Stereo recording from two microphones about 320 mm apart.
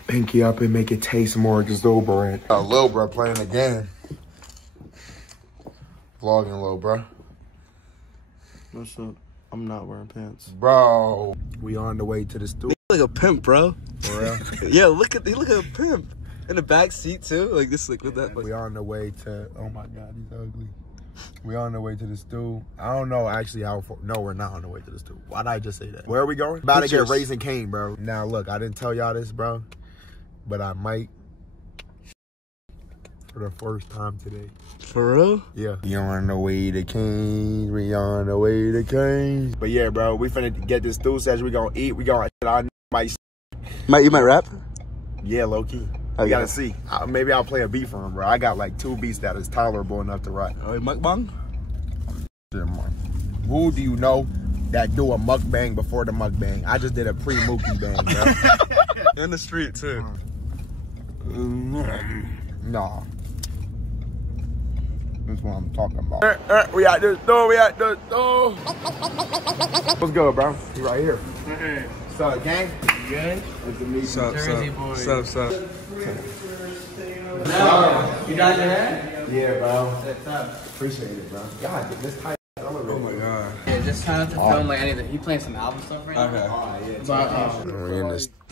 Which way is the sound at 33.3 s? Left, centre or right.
Centre.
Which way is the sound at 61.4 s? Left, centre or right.
Centre.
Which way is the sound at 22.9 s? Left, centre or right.
Centre.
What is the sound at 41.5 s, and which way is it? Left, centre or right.
Speech, centre.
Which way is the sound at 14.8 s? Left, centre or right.
Centre.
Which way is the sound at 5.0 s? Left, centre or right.
Centre.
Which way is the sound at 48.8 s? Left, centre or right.
Centre.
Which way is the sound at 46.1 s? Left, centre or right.
Centre.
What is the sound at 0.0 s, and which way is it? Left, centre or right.
Speech, centre.